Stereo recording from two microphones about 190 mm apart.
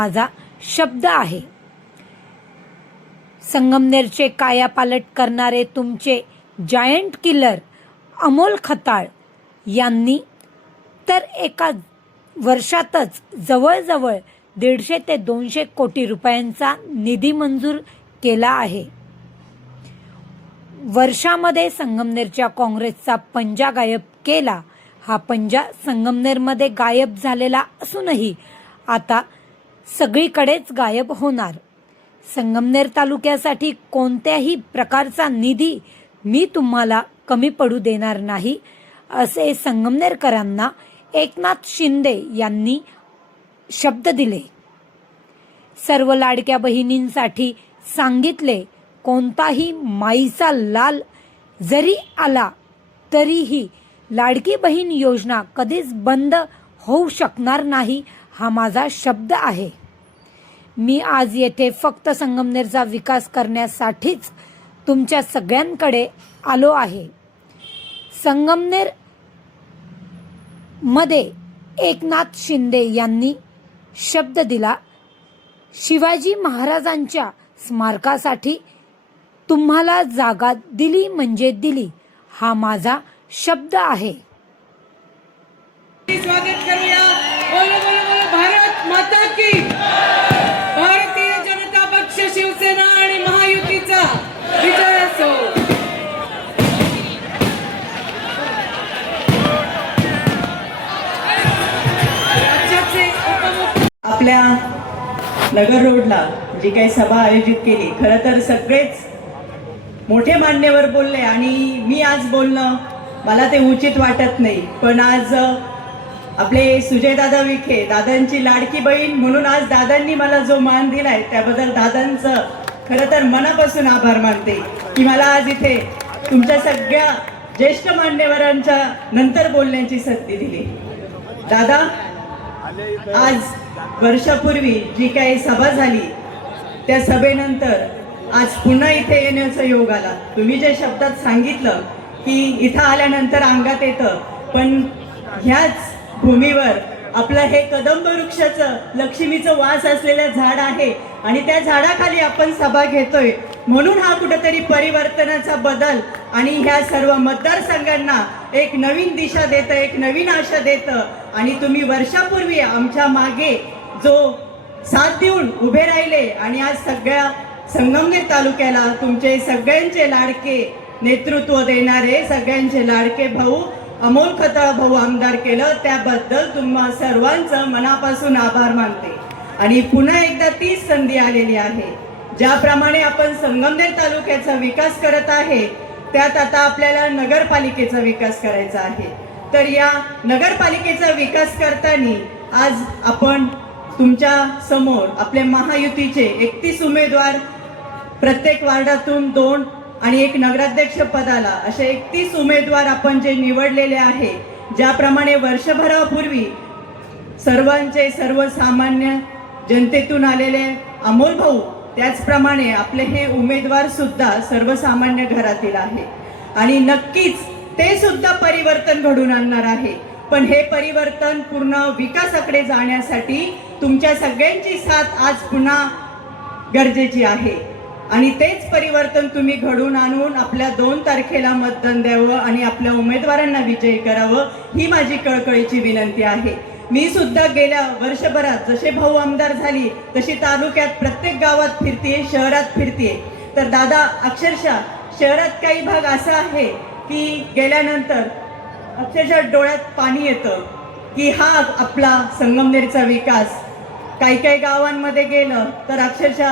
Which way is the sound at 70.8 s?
20° left (ahead or behind).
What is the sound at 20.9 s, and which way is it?
Speech, 15° left (ahead or behind).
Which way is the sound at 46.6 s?
15° left (ahead or behind).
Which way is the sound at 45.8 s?
15° left (ahead or behind).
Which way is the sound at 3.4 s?
15° left (ahead or behind).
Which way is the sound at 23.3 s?
10° left (ahead or behind).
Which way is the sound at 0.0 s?
10° left (ahead or behind).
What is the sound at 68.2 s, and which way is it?
A woman's voice, 20° left (ahead or behind).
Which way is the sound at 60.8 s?
15° left (ahead or behind).